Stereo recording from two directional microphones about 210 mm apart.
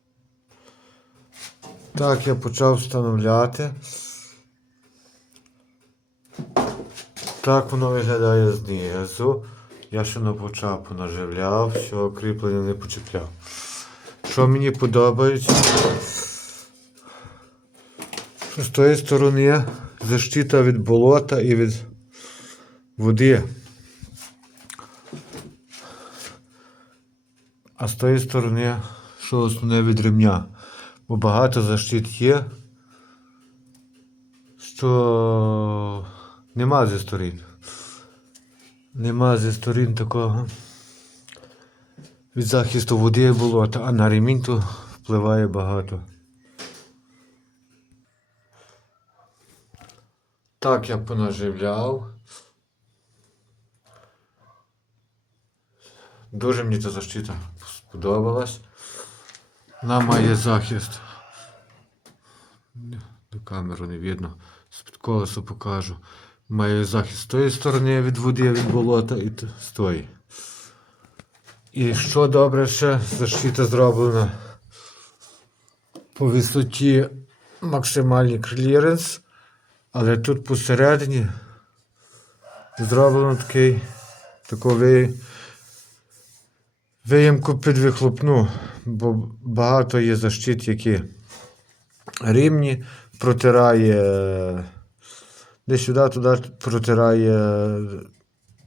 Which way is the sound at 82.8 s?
10° left (ahead or behind).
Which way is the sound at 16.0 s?
15° left (ahead or behind).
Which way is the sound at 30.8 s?
10° left (ahead or behind).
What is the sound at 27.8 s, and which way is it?
A man's voice, 5° left (ahead or behind).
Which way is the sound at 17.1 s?
15° left (ahead or behind).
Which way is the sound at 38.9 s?
10° left (ahead or behind).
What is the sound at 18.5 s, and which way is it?
Speech, 5° left (ahead or behind).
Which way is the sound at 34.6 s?
5° left (ahead or behind).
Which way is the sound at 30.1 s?
35° left (ahead or behind).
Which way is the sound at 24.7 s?
5° right (ahead or behind).